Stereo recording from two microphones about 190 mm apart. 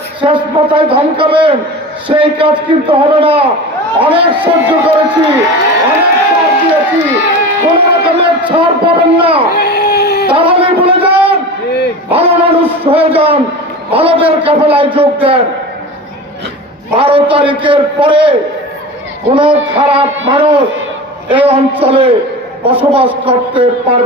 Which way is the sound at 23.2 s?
30° right (ahead or behind).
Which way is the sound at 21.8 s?
30° right (ahead or behind).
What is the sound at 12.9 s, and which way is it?
A man's voice, 30° right (ahead or behind).